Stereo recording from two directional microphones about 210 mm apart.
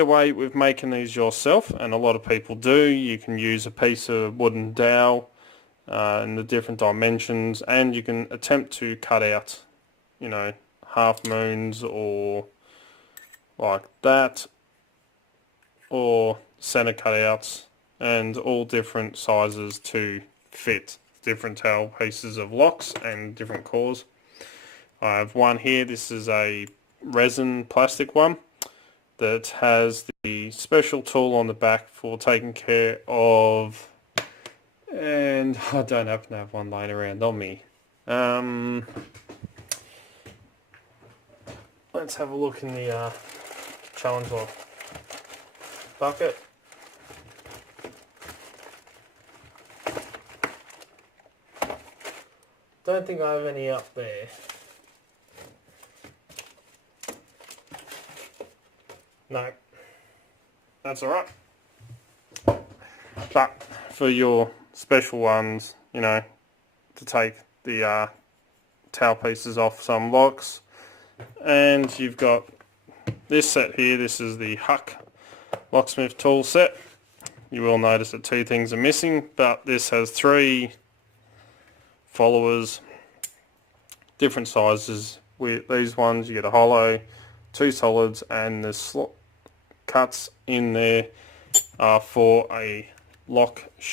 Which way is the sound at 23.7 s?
55° left (ahead or behind).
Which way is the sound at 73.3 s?
30° left (ahead or behind).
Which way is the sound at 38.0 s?
Centre (ahead or behind).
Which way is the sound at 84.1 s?
30° left (ahead or behind).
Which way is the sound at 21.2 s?
50° left (ahead or behind).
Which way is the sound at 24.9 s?
50° left (ahead or behind).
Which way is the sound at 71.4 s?
40° left (ahead or behind).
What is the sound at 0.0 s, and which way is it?
Speech, 45° left (ahead or behind).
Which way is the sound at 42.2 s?
20° right (ahead or behind).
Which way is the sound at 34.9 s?
50° left (ahead or behind).